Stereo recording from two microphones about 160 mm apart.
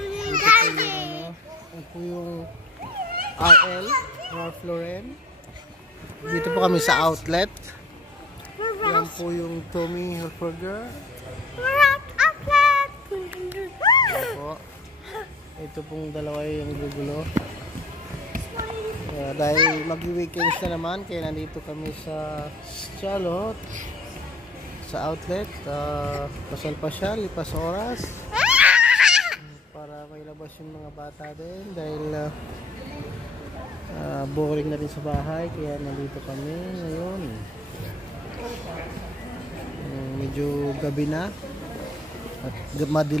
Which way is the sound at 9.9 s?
20° left (ahead or behind).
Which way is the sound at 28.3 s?
5° right (ahead or behind).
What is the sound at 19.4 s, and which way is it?
A child's voice, 20° left (ahead or behind).